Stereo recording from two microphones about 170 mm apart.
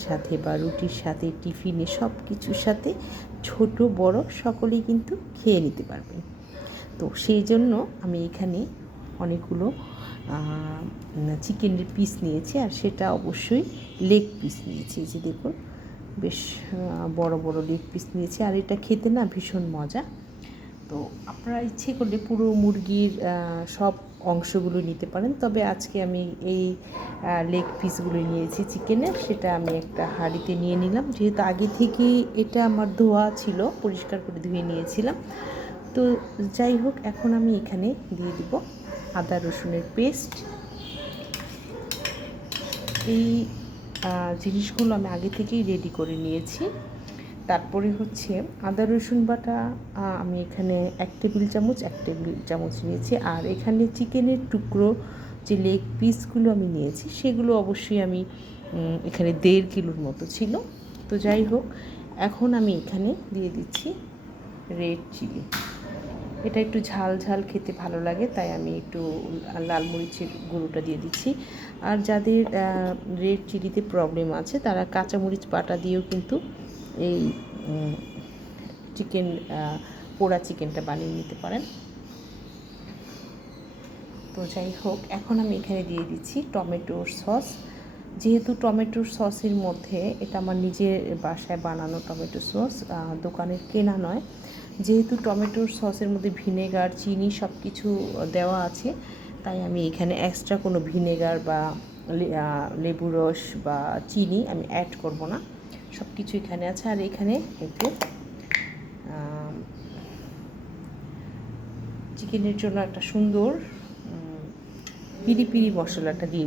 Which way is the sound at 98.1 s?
5° left (ahead or behind).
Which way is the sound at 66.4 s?
10° right (ahead or behind).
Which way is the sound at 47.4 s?
10° right (ahead or behind).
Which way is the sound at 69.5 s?
10° right (ahead or behind).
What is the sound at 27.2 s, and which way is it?
Speech, 10° right (ahead or behind).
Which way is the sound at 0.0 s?
15° right (ahead or behind).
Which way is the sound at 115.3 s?
15° right (ahead or behind).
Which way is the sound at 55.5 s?
15° right (ahead or behind).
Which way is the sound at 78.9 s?
20° right (ahead or behind).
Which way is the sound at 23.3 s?
20° right (ahead or behind).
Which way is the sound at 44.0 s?
5° right (ahead or behind).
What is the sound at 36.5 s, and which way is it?
Speech, 15° right (ahead or behind).